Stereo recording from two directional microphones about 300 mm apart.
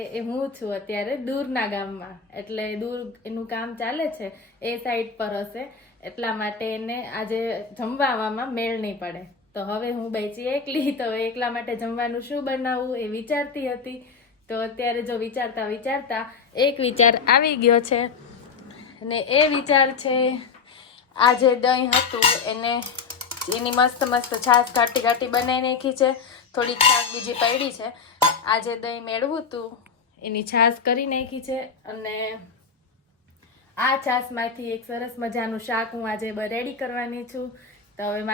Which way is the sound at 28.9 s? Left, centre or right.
Centre.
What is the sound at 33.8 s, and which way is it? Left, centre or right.
Speech, centre.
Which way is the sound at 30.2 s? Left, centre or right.
Left.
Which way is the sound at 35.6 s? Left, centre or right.
Centre.